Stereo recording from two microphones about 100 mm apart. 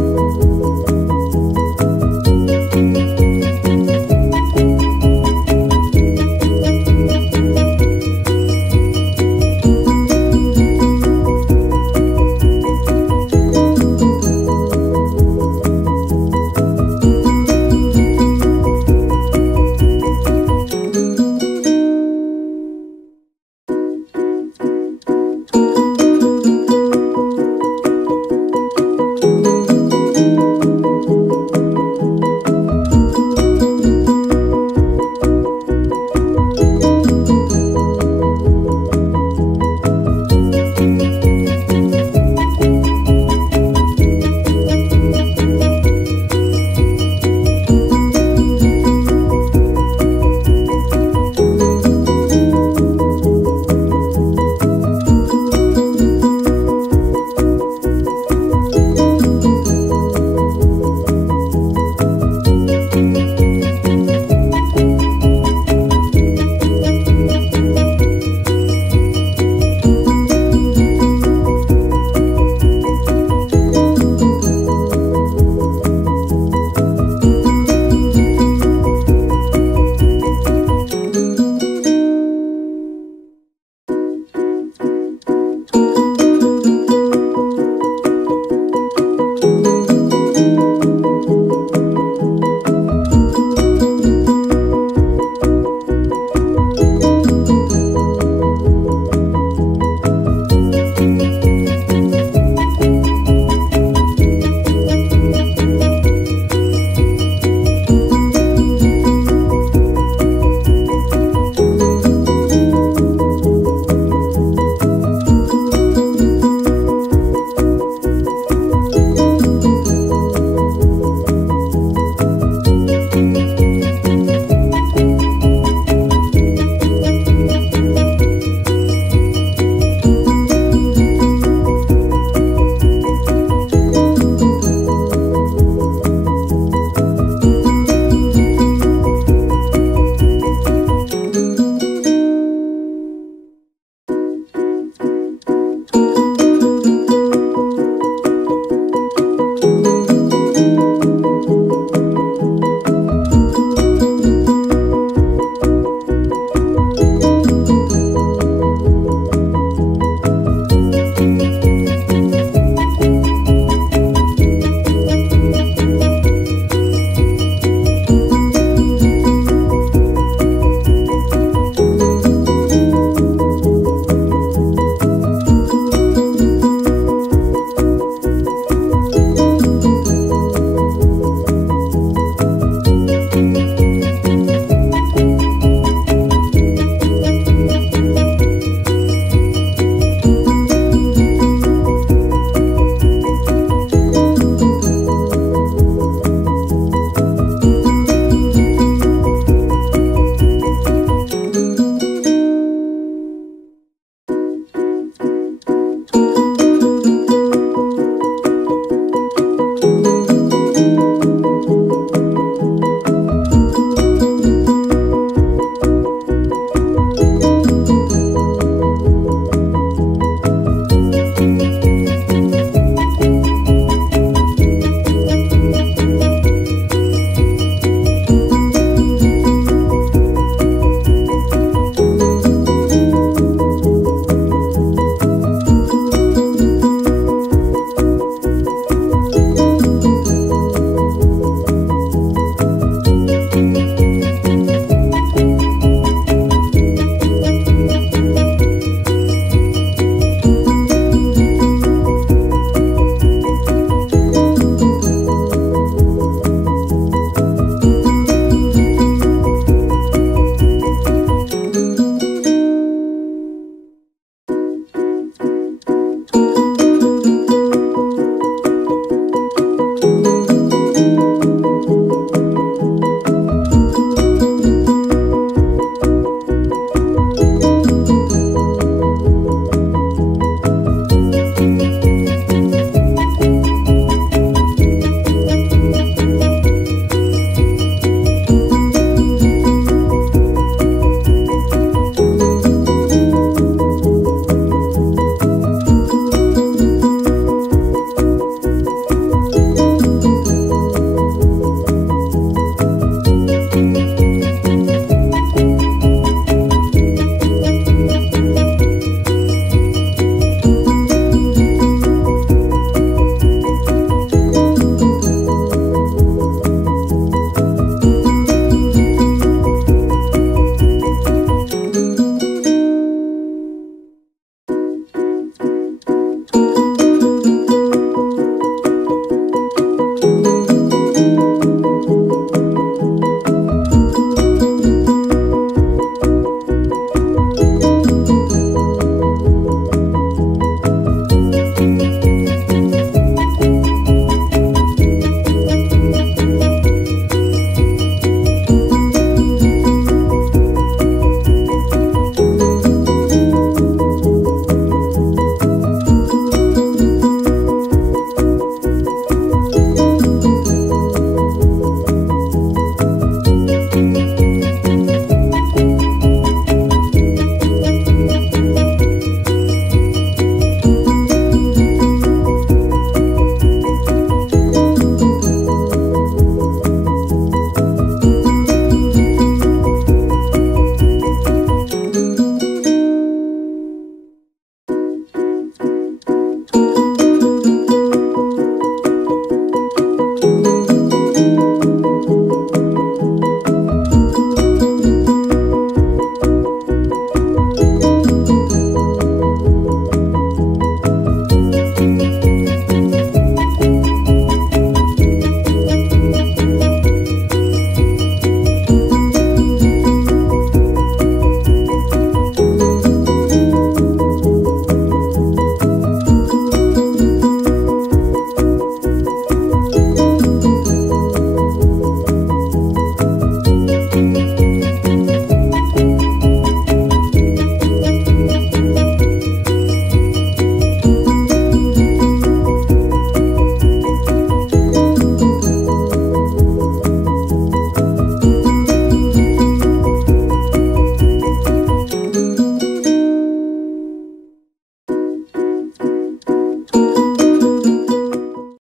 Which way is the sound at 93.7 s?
Centre (ahead or behind).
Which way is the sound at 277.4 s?
Centre (ahead or behind).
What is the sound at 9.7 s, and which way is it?
Music, 5° left (ahead or behind).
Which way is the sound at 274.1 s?
5° left (ahead or behind).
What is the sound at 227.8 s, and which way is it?
Music, 5° left (ahead or behind).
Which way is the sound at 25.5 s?
10° left (ahead or behind).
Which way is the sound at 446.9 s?
5° left (ahead or behind).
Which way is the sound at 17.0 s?
5° left (ahead or behind).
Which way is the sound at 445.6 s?
15° right (ahead or behind).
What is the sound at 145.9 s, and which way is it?
Music, 5° left (ahead or behind).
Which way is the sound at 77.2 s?
5° left (ahead or behind).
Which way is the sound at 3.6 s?
Centre (ahead or behind).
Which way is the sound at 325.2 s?
20° right (ahead or behind).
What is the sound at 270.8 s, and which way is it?
Music, centre (ahead or behind).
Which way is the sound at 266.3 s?
5° left (ahead or behind).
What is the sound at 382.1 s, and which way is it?
Music, 5° left (ahead or behind).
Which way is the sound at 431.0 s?
5° left (ahead or behind).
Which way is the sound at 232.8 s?
Centre (ahead or behind).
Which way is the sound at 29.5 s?
5° left (ahead or behind).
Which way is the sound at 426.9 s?
Centre (ahead or behind).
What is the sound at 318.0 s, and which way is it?
Music, 5° left (ahead or behind).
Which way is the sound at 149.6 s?
5° left (ahead or behind).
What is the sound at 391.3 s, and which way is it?
Music, 5° left (ahead or behind).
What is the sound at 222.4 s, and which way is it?
Music, centre (ahead or behind).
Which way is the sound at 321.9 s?
5° left (ahead or behind).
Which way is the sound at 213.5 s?
5° left (ahead or behind).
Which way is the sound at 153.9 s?
Centre (ahead or behind).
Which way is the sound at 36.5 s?
Centre (ahead or behind).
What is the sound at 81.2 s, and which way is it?
Music, 5° left (ahead or behind).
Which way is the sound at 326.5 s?
10° left (ahead or behind).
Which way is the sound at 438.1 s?
Centre (ahead or behind).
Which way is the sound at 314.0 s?
Centre (ahead or behind).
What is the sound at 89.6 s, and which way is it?
Music, 5° left (ahead or behind).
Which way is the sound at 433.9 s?
Centre (ahead or behind).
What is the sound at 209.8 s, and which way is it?
Music, 15° left (ahead or behind).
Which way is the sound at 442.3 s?
5° left (ahead or behind).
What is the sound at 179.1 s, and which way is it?
Music, centre (ahead or behind).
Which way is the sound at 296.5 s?
Centre (ahead or behind).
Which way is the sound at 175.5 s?
5° left (ahead or behind).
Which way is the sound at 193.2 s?
Centre (ahead or behind).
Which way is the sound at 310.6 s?
Centre (ahead or behind).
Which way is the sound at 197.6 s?
Centre (ahead or behind).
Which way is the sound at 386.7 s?
5° left (ahead or behind).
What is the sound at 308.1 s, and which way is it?
Music, centre (ahead or behind).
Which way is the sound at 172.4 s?
Centre (ahead or behind).